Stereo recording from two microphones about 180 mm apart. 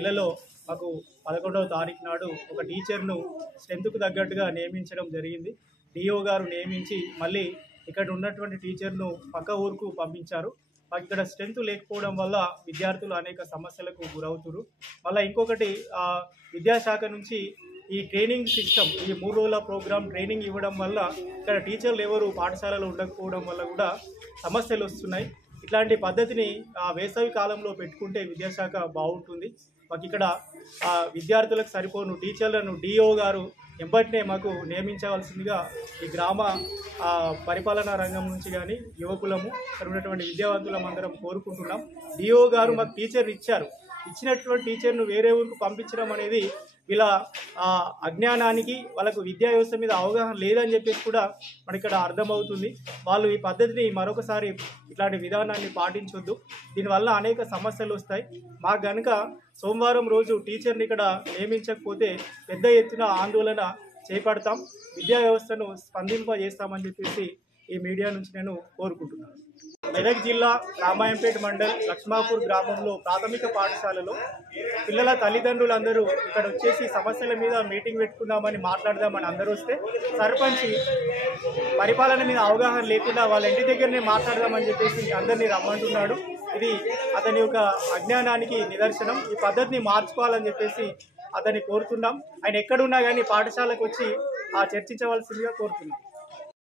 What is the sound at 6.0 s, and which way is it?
A man's voice, centre (ahead or behind).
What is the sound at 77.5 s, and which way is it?
A man's voice, 10° right (ahead or behind).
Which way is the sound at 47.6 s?
5° right (ahead or behind).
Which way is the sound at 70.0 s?
25° right (ahead or behind).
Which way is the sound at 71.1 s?
15° right (ahead or behind).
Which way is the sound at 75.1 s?
10° right (ahead or behind).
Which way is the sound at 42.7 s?
5° right (ahead or behind).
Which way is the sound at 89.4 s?
10° right (ahead or behind).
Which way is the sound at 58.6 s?
10° right (ahead or behind).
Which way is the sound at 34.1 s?
15° right (ahead or behind).